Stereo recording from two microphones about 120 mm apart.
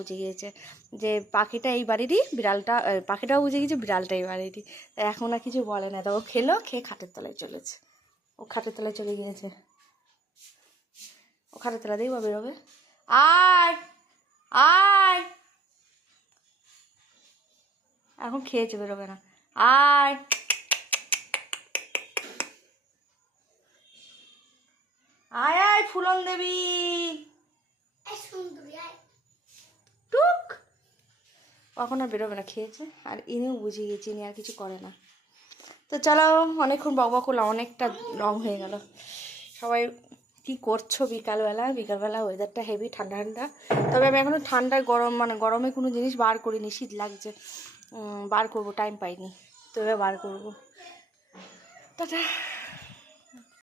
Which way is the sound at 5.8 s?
35° left (ahead or behind).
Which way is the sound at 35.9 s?
30° left (ahead or behind).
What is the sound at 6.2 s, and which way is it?
A woman's voice, 20° left (ahead or behind).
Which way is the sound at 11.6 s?
20° left (ahead or behind).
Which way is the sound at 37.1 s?
10° left (ahead or behind).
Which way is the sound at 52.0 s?
20° left (ahead or behind).